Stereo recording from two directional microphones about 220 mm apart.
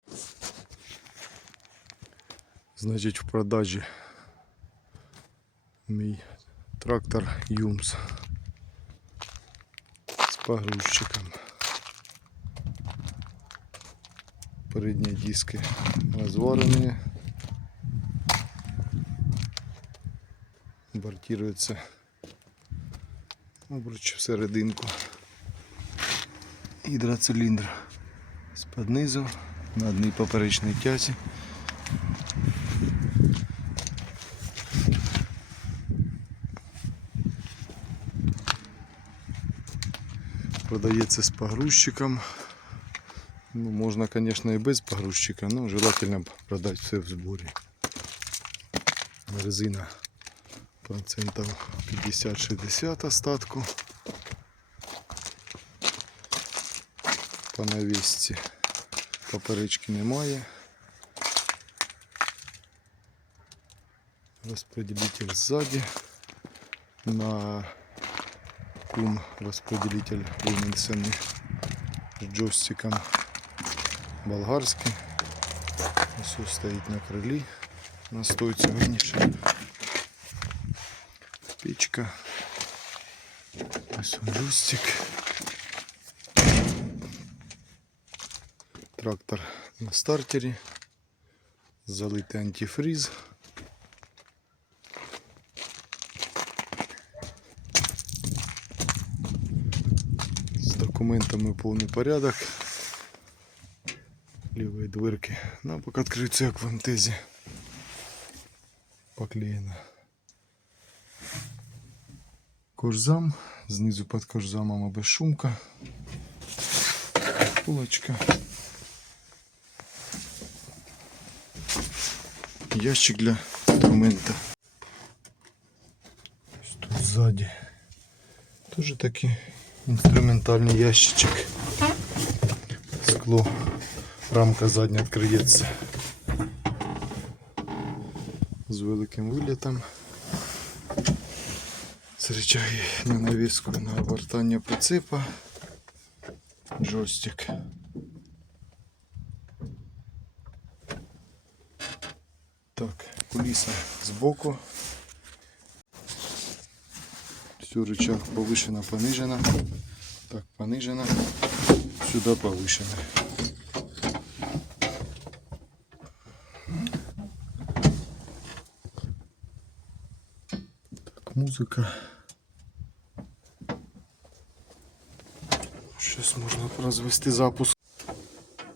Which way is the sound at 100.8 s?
5° right (ahead or behind).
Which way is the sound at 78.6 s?
60° right (ahead or behind).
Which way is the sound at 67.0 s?
20° left (ahead or behind).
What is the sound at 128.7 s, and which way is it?
Speech, 5° left (ahead or behind).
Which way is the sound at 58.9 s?
25° left (ahead or behind).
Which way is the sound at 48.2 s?
10° left (ahead or behind).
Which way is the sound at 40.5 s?
5° left (ahead or behind).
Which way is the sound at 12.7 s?
15° left (ahead or behind).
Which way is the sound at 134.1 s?
5° left (ahead or behind).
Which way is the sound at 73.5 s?
10° left (ahead or behind).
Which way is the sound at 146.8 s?
5° left (ahead or behind).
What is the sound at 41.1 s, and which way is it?
Speech, centre (ahead or behind).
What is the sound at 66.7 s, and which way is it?
Walk, 10° left (ahead or behind).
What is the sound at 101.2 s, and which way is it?
Speech, 5° left (ahead or behind).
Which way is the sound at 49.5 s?
Centre (ahead or behind).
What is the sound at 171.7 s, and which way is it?
Speech, 5° left (ahead or behind).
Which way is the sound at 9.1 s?
5° left (ahead or behind).